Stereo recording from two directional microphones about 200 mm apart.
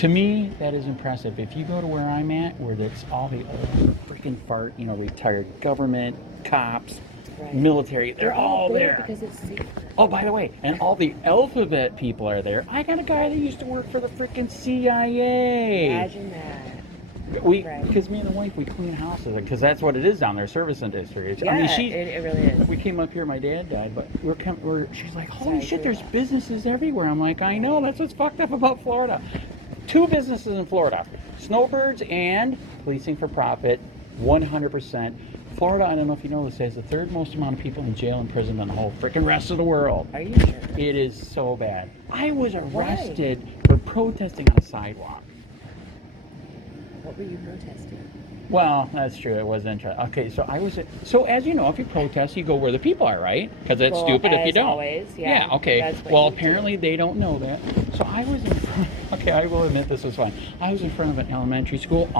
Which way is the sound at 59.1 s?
30° right (ahead or behind).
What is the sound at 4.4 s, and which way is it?
Speech, 35° right (ahead or behind).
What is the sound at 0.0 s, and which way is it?
Speech, 35° right (ahead or behind).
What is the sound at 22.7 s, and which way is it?
Speech, 35° right (ahead or behind).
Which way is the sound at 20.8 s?
35° right (ahead or behind).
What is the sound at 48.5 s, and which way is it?
Speech, 35° right (ahead or behind).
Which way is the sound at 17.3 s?
35° right (ahead or behind).